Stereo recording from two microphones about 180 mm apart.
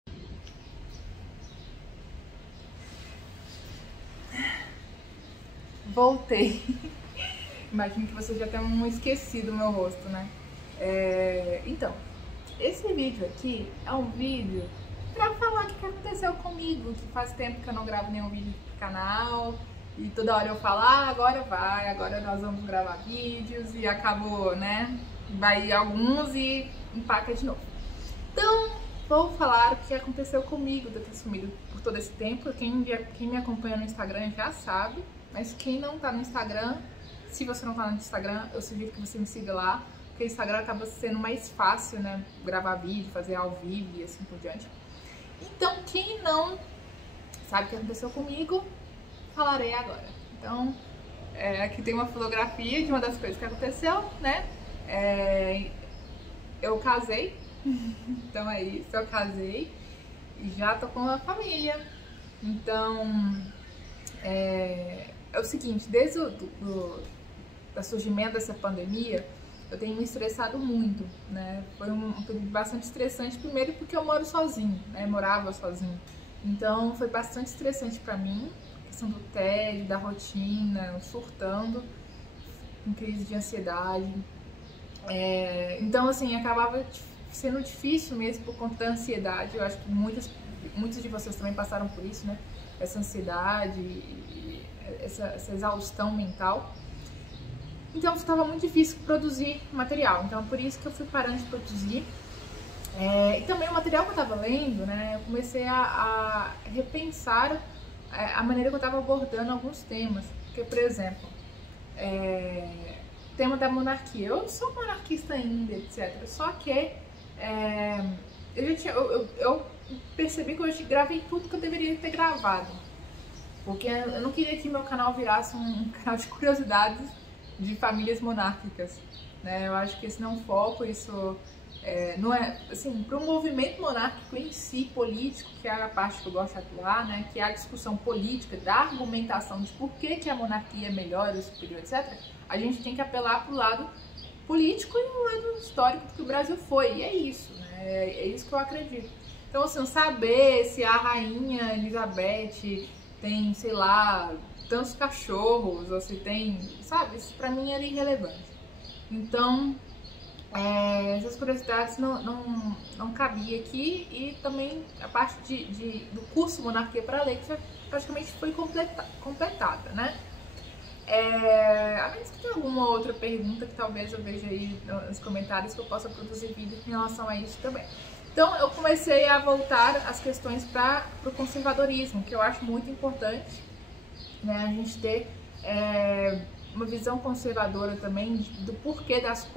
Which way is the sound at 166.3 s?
15° left (ahead or behind).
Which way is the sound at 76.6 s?
15° left (ahead or behind).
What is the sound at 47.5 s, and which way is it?
A woman's voice, 15° left (ahead or behind).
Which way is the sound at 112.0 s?
15° left (ahead or behind).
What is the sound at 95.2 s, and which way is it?
A woman's voice, 15° left (ahead or behind).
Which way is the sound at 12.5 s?
15° left (ahead or behind).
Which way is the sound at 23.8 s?
15° left (ahead or behind).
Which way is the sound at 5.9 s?
15° left (ahead or behind).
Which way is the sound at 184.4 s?
15° left (ahead or behind).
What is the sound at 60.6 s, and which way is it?
A woman's voice, 15° left (ahead or behind).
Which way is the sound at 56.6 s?
15° left (ahead or behind).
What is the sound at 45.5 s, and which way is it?
A woman's voice, 15° left (ahead or behind).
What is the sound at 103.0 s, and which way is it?
A woman's voice, 15° left (ahead or behind).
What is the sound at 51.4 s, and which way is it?
A woman's voice, 5° left (ahead or behind).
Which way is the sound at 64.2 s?
15° left (ahead or behind).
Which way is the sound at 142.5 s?
15° left (ahead or behind).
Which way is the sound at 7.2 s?
10° left (ahead or behind).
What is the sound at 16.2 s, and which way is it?
A woman's voice, 15° left (ahead or behind).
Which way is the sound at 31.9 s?
15° left (ahead or behind).